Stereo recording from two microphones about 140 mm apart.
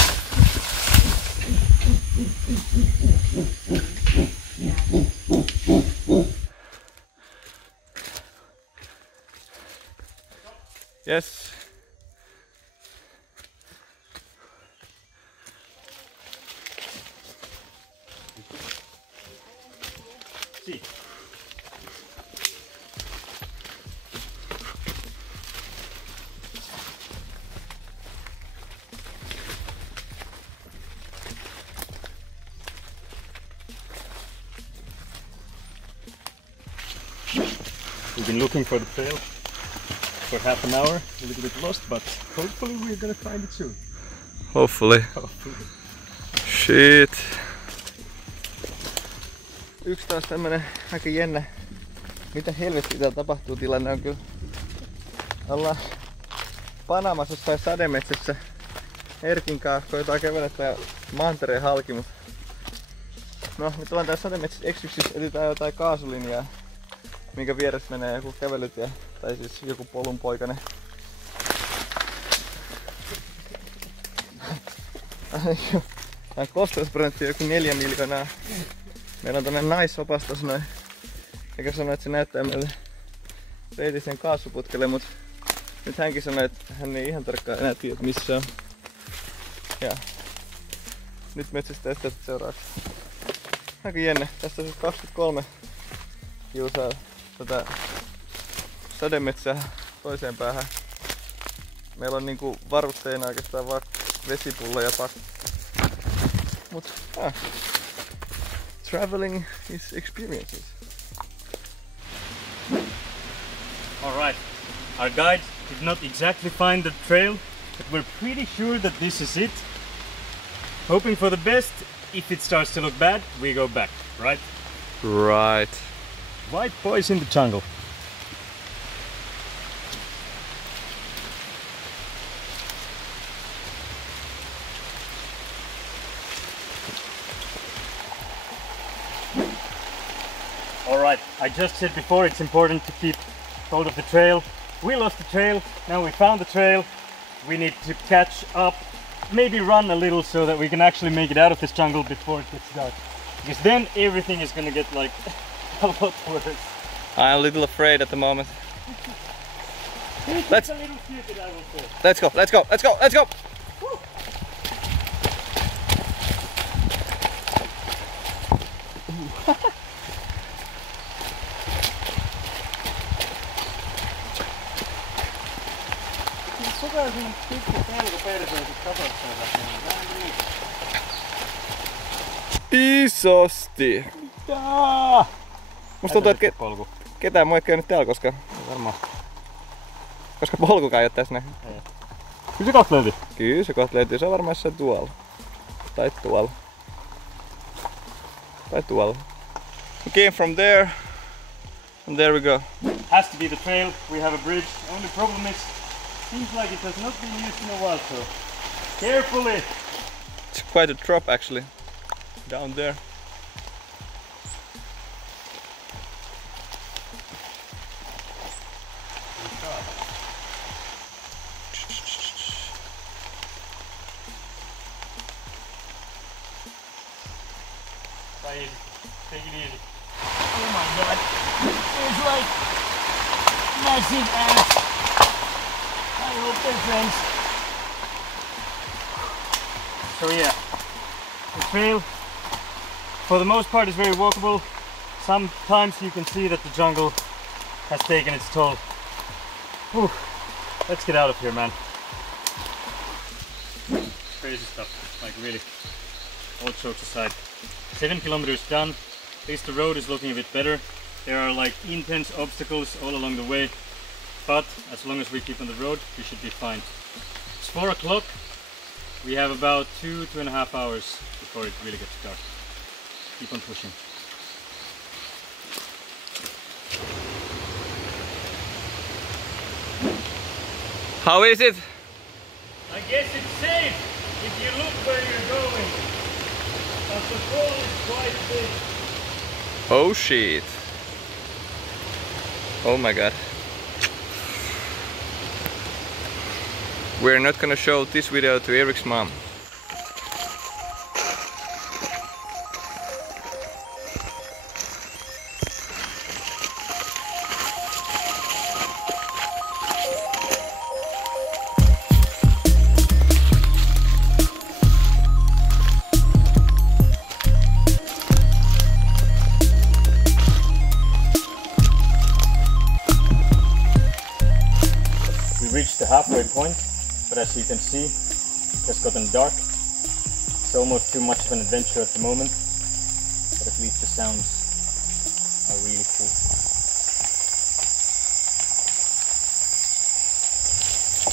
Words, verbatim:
Yes. Sì. We've been looking for the trail for half an hour, a little bit lost, but hopefully we're gonna find it soon. Hopefully. Hopefully. Shit. Yksi taas tämmönen aika jännä, mitä helvettiä täällä tapahtuu tilanne on kyllä. Ollaan Panamassa jossain sademetsässä Erkin kanssa, koetaan kävellä tää mantereen halki, mut no, nyt ollaan täällä sademetsässä eksyksissä, etsitään jotain kaasulinjaa, minkä vieressä menee joku kävelytie, tai siis joku polunpoikainen. Tää kosteusprosentti on joku neljä miljoonaa. Meillä on tämmönen naisopastus noin, eikä sano, että se näyttää meille reitisen kaasuputkelle, mut nyt hänkin sanoi, että hän ei ihan tarkkaan enää tiedä missä on. Ja nyt metsästä tästä seuraavaksi. Aika jännä. Tässä on siis kaksikymmentäkolme kilsaa tätä sademetsää toiseen päähän. Meillä on niinku varusteina oikeastaan vaan vesipullo ja pakko. Mut ah. Traveling is experiences. Alright, our guide did not exactly find the trail, but we're pretty sure that this is it. Hoping for the best. If it starts to look bad, we go back, right? Right. White boys in the jungle. Alright, I just said before it's important to keep hold of the trail. We lost the trail, now we found the trail. We need to catch up, maybe run a little so that we can actually make it out of this jungle before it gets dark. Because then everything is gonna get like a lot worse. I'm a little afraid at the moment. Let's, a little stupid, I will say. Let's go, let's go, let's go, let's go! Woo. Sukaisin pikku pelko perseesit kasvattaa. Isosti! Mitä? Musta tuntuu, että ke ketään mua ei käynyt täällä koskaan. Varmaan. Koska polkukaan ei oo tässä nähnyt. Ei. Kyllä se kohta löytyy. Kyllä se kohta löytyy. Se on varmaan se tuolla. Tai tuolla. Tai tuolla. We came from there. And there we go. Has to be the trail. We have a bridge. Only problem is, seems like it has not been used in a while, so carefully. It's quite a drop actually. Down there. Easy. Take it easy. Oh my god. There's like massive ants. I hope they're friends. So yeah, the trail for the most part is very walkable. Sometimes you can see that the jungle has taken its toll. Whew. Let's get out of here, man. Crazy stuff, like really, all jokes aside. Seven kilometers done. At least the road is looking a bit better. There are like intense obstacles all along the way, but as long as we keep on the road, we should be fine. It's four o'clock. We have about two, two and a half hours before it really gets dark. Keep on pushing. How is it? I guess it's safe if you look where you're going. But the fall is quite big. Oh shit. Oh my god. We're not gonna show this video to Erik's mom. Reached the halfway point, but as you can see, it has gotten dark. It's almost too much of an adventure at the moment, but at least the sounds are really cool.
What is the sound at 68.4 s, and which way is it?
Speech, 20° left (ahead or behind).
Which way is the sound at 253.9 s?
5° right (ahead or behind).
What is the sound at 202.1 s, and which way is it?
Speech, 40° left (ahead or behind).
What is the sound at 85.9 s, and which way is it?
Speech, 30° left (ahead or behind).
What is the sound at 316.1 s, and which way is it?
Music, centre (ahead or behind).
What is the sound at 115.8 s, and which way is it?
Speech, 10° left (ahead or behind).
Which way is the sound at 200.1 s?
40° right (ahead or behind).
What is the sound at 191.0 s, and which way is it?
Speech, 30° left (ahead or behind).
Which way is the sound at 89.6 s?
5° left (ahead or behind).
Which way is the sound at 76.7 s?
20° left (ahead or behind).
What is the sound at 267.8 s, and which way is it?
Speech, 15° left (ahead or behind).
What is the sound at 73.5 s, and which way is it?
Music, 90° left.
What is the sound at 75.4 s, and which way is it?
Speech, 30° left (ahead or behind).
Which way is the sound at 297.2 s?
10° left (ahead or behind).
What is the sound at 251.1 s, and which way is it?
Speech, 15° right (ahead or behind).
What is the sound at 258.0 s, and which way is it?
Speech, 10° left (ahead or behind).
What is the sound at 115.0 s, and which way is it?
Speech, 5° right (ahead or behind).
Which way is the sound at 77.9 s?
10° left (ahead or behind).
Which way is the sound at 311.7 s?
Centre (ahead or behind).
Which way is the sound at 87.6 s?
50° left (ahead or behind).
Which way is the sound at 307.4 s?
15° right (ahead or behind).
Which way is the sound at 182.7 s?
25° left (ahead or behind).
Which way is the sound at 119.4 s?
40° left (ahead or behind).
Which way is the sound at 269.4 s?
10° left (ahead or behind).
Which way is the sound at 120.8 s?
15° left (ahead or behind).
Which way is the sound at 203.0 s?
20° right (ahead or behind).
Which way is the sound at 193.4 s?
35° left (ahead or behind).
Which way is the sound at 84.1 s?
30° left (ahead or behind).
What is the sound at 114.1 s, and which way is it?
Rain on surface, 10° right (ahead or behind).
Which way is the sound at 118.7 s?
25° left (ahead or behind).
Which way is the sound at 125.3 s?
10° left (ahead or behind).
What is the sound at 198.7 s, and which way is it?
Speech, 35° right (ahead or behind).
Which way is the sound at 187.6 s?
55° right (ahead or behind).